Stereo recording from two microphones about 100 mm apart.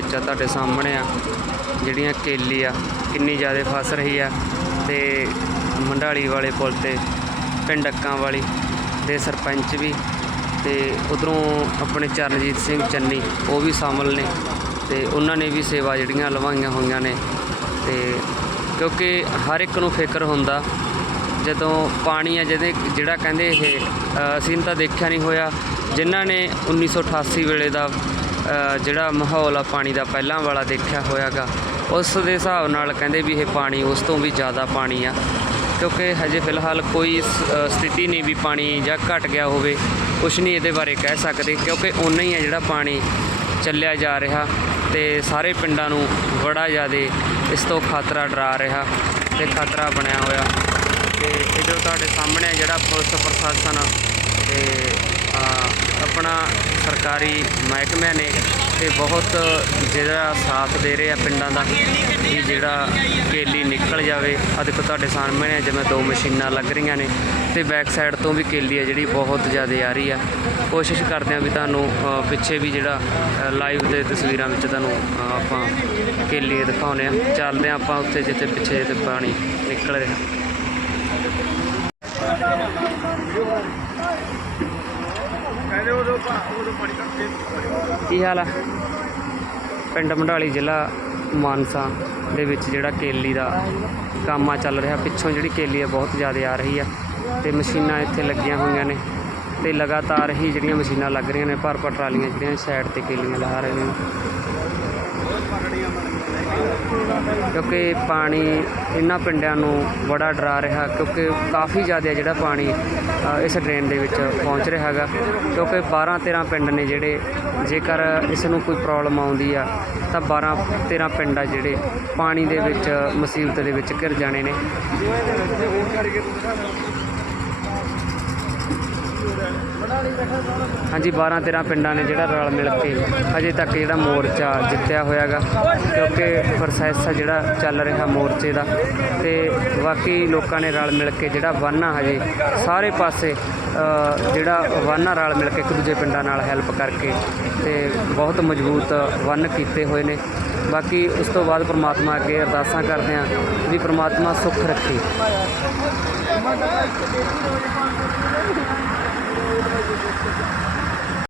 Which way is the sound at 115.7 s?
30° left (ahead or behind).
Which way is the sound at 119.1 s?
30° left (ahead or behind).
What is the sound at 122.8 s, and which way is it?
Speech, 10° left (ahead or behind).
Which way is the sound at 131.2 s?
15° left (ahead or behind).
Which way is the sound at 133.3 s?
15° left (ahead or behind).